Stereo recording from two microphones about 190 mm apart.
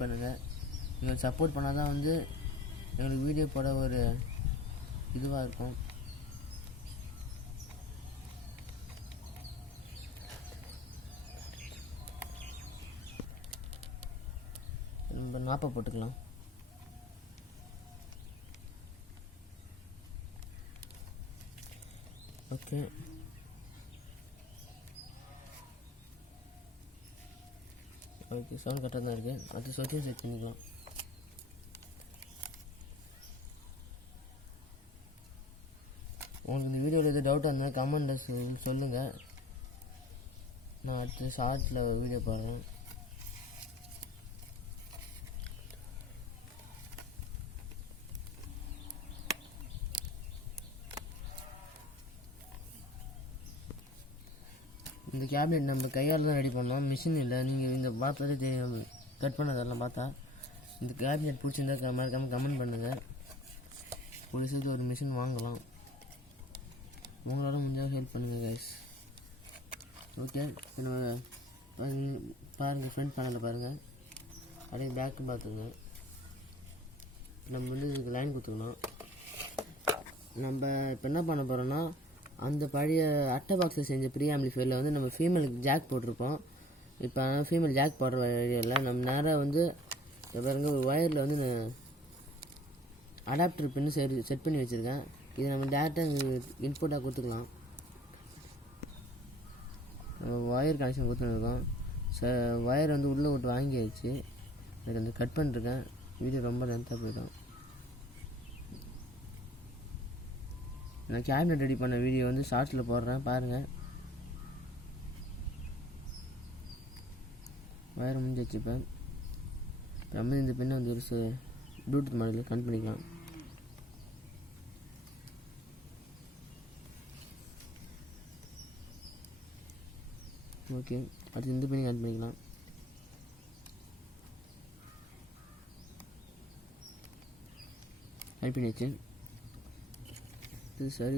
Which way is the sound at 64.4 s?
45° left (ahead or behind).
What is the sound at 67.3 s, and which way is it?
Speech, 55° left (ahead or behind).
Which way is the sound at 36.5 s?
45° left (ahead or behind).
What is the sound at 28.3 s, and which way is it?
Speech, 40° left (ahead or behind).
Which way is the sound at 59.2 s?
35° left (ahead or behind).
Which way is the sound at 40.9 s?
45° left (ahead or behind).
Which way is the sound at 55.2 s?
50° left (ahead or behind).